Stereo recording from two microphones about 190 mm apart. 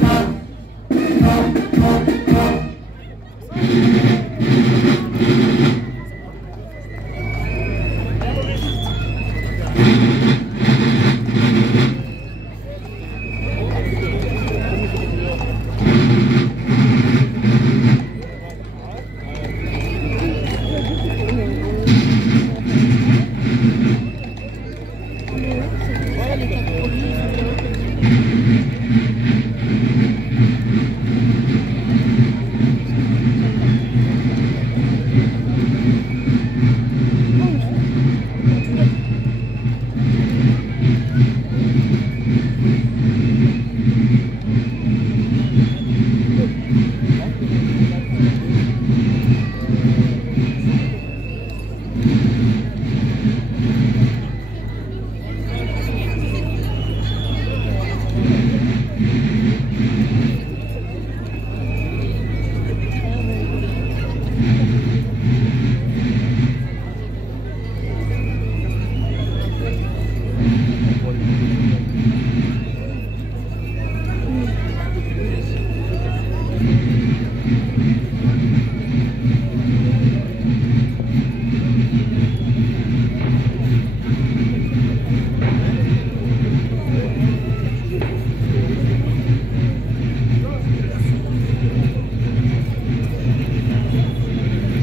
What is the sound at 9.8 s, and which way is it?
Vehicle, 70° left (ahead or behind).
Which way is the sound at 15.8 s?
70° left (ahead or behind).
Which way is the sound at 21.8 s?
70° left (ahead or behind).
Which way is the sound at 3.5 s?
70° left (ahead or behind).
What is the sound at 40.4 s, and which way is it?
Music, 65° left (ahead or behind).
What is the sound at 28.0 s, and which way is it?
Vehicle, 70° left (ahead or behind).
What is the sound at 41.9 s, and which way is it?
Vehicle, 65° left (ahead or behind).